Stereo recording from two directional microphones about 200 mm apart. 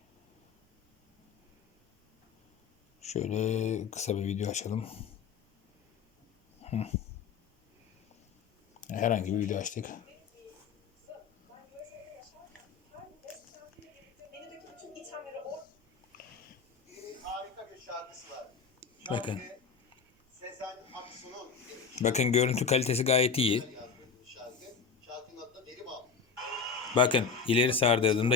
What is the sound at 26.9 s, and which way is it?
Speech, 25° left (ahead or behind).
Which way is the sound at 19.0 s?
25° left (ahead or behind).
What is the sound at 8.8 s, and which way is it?
Speech, 40° left (ahead or behind).